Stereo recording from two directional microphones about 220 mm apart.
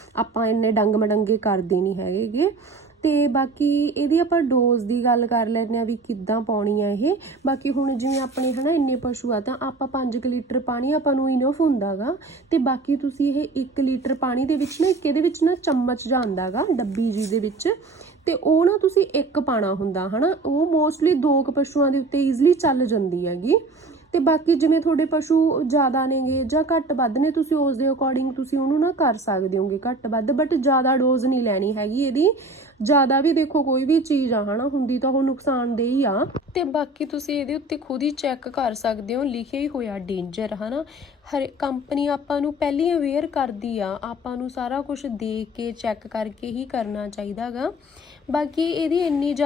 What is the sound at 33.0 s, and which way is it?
Speech, 10° left (ahead or behind).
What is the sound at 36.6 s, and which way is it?
A woman's voice, centre (ahead or behind).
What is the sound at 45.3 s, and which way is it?
Speech, 15° right (ahead or behind).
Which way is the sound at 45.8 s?
Centre (ahead or behind).